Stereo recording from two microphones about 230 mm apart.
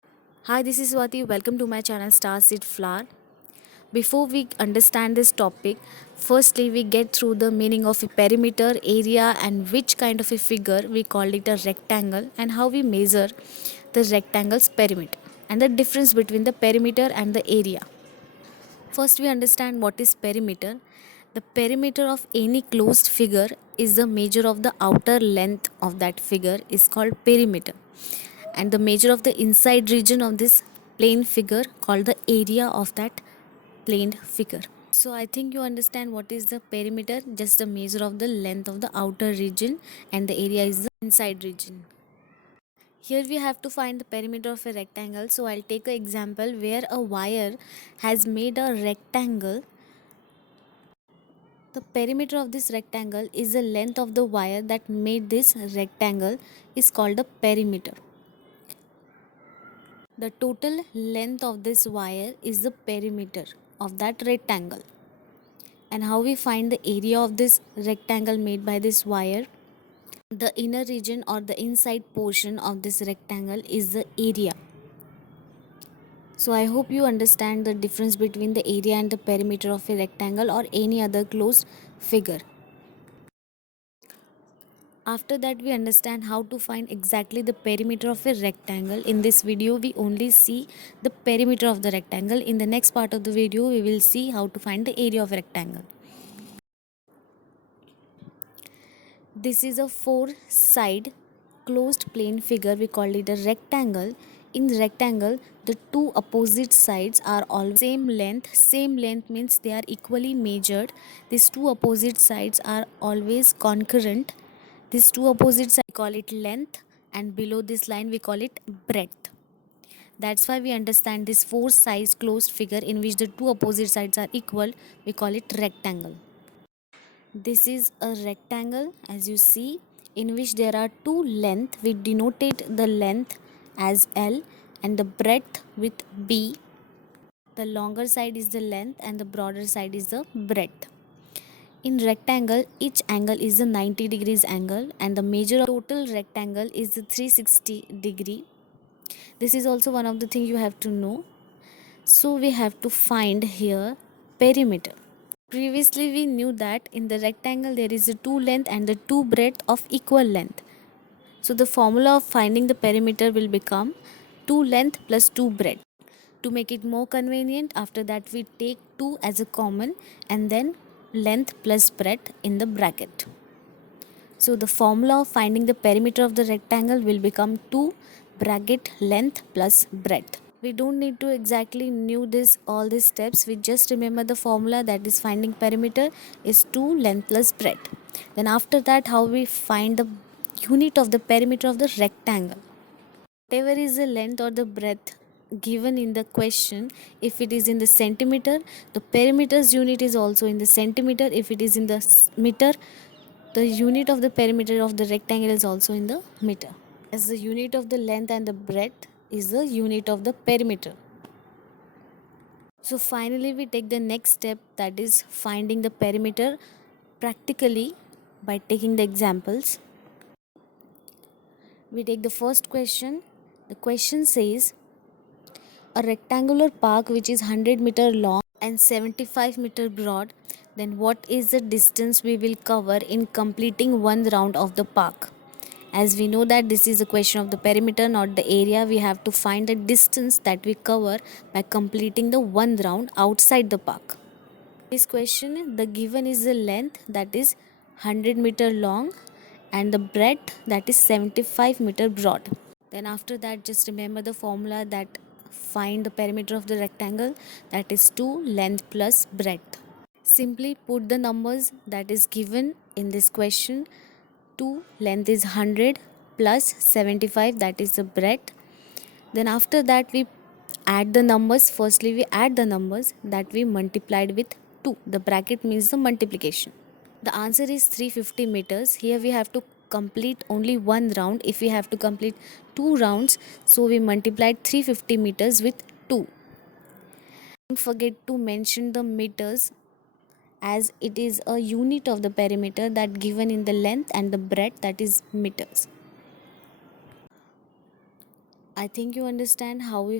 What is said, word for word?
Hi, this is Swati. Welcome to my channel Star Seed Flower. Before we understand this topic, firstly we get through the meaning of a perimeter, area, and which kind of a figure we call it a rectangle, and how we measure the rectangle's perimeter and the difference between the perimeter and the area. First, we understand what is perimeter. The perimeter of any closed figure is the measure of the outer length of that figure is called perimeter, and the measure of the inside region of this plane figure called the area of that planed figure. So I think you understand what is the perimeter, just the measure of the length of the outer region, and the area is the inside region. Here we have to find the perimeter of a rectangle. So I'll take an example where a wire has made a rectangle. The perimeter of this rectangle is the length of the wire that made this rectangle is called a perimeter. The total length of this wire is the perimeter of that rectangle. And how we find the area of this rectangle made by this wire? The inner region or the inside portion of this rectangle is the area. So I hope you understand the difference between the area and the perimeter of a rectangle or any other closed figure. After that, we understand how to find exactly the perimeter of a rectangle. In this video, we only see the perimeter of the rectangle. In the next part of the video, we will see how to find the area of a rectangle. This is a four-side closed plane figure. We call it a rectangle. In the rectangle, the two opposite sides are all same length. Same length means they are equally measured. These two opposite sides are always concurrent. These two opposite sides we call it length, and below this line we call it breadth. That's why we understand this four sides closed figure in which the two opposite sides are equal. We call it rectangle. This is a rectangle, as you see, in which there are two length. We denoted the length as L and the breadth with B. The longer side is the length and the broader side is the breadth. In rectangle, each angle is a ninety degrees angle, and the measure of total rectangle is the three hundred sixty degree. This is also one of the things you have to know. So we have to find here perimeter. Previously we knew that in the rectangle there is a two length and the two breadth of equal length. So the formula of finding the perimeter will become two length plus two breadth. To make it more convenient, after that we take two as a common and then length plus breadth in the bracket. So the formula of finding the perimeter of the rectangle will become two bracket length plus breadth. We don't need to exactly know this all these steps. We just remember the formula, that is finding perimeter is two length plus breadth. Then after that, how we find the unit of the perimeter of the rectangle. Whatever is the length or the breadth given in the question, if it is in the centimeter, the perimeter's unit is also in the centimeter. If it is in the meter, the unit of the perimeter of the rectangle is also in the meter, as the unit of the length and the breadth is the unit of the perimeter. So finally we take the next step, that is finding the perimeter practically by taking the examples. We take the first question. The question says a rectangular park which is one hundred meter long and seventy-five meter broad, then what is the distance we will cover in completing one round of the park? As we know that this is a question of the perimeter, not the area, we have to find the distance that we cover by completing the one round outside the park. This question, the given is the length, that is one hundred meter long, and the breadth, that is seventy-five meter broad. Then after that, just remember the formula that find the perimeter of the rectangle, that is two length plus breadth. Simply put the numbers that is given in this question. two length is one hundred plus seventy-five, that is the breadth. Then after that we add the numbers. Firstly we add the numbers that we multiplied with two. The bracket means the multiplication. The answer is three hundred fifty meters. Here we have to complete only one round. If we have to complete two rounds, so we multiplied three hundred fifty meters with two. Don't forget to mention the meters, as it is a unit of the perimeter that given in the length and the breadth, that is meters. I think you understand how we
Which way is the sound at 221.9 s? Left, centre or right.
Left.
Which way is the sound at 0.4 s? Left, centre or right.
Left.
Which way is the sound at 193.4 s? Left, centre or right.
Left.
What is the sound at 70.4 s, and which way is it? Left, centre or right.
A woman's voice, left.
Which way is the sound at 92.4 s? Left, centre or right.
Left.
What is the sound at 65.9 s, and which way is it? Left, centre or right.
A woman's voice, left.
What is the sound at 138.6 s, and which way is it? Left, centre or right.
A woman's voice, left.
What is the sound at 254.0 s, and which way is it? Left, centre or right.
A woman's voice, left.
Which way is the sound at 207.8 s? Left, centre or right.
Left.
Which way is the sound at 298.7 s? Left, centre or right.
Left.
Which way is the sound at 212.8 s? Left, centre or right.
Left.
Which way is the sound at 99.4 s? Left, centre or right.
Left.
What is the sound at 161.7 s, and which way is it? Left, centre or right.
A woman's voice, left.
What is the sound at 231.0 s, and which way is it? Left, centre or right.
A woman's voice, left.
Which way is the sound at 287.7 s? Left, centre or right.
Left.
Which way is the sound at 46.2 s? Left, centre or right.
Left.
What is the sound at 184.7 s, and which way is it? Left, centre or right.
A woman's voice, left.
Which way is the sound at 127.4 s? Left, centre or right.
Left.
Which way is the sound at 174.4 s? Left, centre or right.
Left.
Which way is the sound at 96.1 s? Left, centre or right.
Left.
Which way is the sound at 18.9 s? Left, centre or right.
Left.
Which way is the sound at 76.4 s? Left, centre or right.
Left.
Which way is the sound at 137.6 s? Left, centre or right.
Left.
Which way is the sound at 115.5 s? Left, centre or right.
Left.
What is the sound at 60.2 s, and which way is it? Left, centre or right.
A woman's voice, left.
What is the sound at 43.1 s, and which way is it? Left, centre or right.
A woman's voice, left.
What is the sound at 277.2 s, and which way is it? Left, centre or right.
A woman's voice, left.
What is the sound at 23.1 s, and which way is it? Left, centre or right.
A woman's voice, left.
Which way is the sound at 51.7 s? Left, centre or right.
Left.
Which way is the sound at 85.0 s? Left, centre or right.
Left.